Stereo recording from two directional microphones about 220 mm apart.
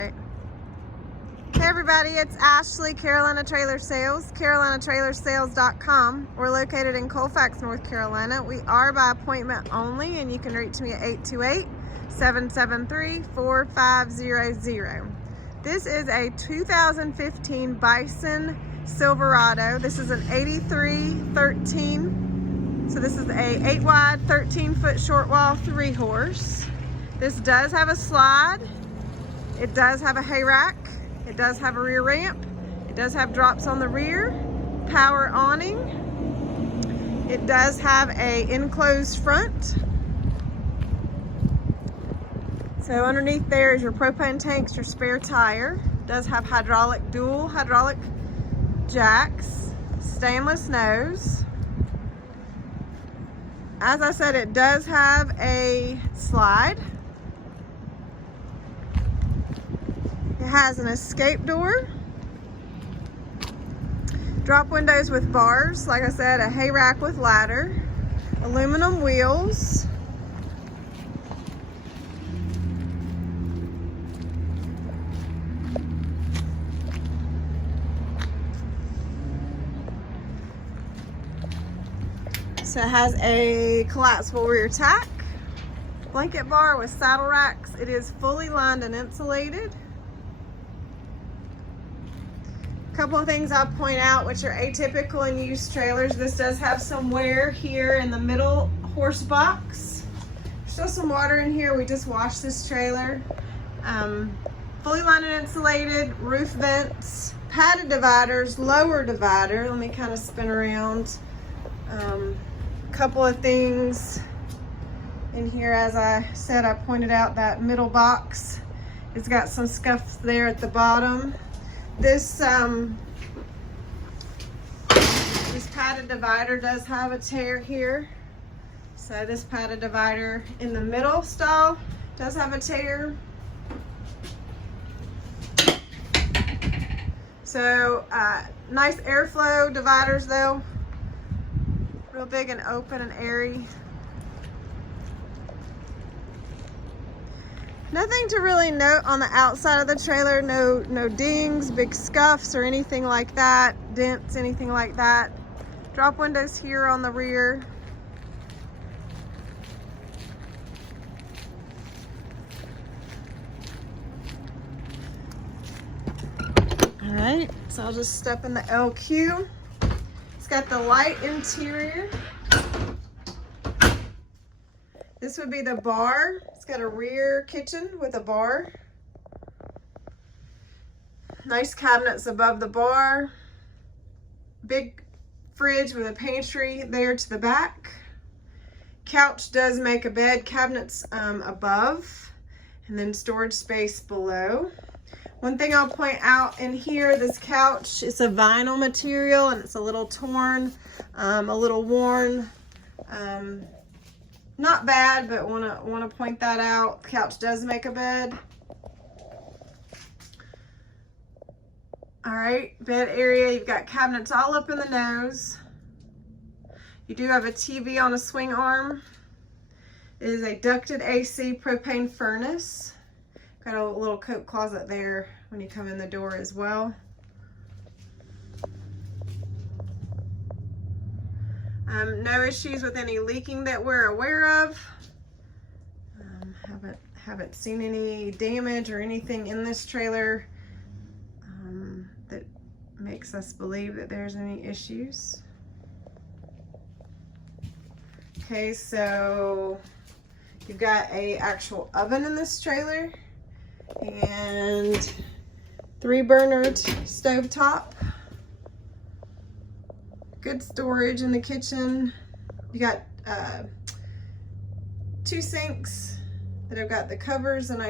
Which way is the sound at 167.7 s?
20° right (ahead or behind).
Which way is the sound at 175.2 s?
15° right (ahead or behind).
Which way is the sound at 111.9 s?
15° right (ahead or behind).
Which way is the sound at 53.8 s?
10° right (ahead or behind).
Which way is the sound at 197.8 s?
25° right (ahead or behind).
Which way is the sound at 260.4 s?
15° right (ahead or behind).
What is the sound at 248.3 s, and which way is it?
Speech, 10° right (ahead or behind).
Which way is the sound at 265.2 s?
10° right (ahead or behind).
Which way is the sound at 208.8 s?
20° left (ahead or behind).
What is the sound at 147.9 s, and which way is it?
A woman's voice, 15° right (ahead or behind).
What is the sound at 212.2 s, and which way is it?
Speech, 10° right (ahead or behind).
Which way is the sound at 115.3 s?
15° right (ahead or behind).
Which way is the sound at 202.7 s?
10° right (ahead or behind).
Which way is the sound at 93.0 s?
15° right (ahead or behind).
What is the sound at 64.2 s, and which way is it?
Speech, 10° right (ahead or behind).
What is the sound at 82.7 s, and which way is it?
Speech, 25° right (ahead or behind).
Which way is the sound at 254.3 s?
15° right (ahead or behind).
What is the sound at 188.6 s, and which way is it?
Speech, 10° right (ahead or behind).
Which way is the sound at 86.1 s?
10° right (ahead or behind).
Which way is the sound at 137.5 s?
10° right (ahead or behind).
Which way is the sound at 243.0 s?
5° right (ahead or behind).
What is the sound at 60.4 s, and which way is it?
Speech, 15° right (ahead or behind).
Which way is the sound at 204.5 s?
10° right (ahead or behind).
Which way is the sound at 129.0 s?
5° right (ahead or behind).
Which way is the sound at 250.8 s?
10° right (ahead or behind).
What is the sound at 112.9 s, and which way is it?
A woman's voice, 10° right (ahead or behind).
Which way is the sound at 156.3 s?
10° right (ahead or behind).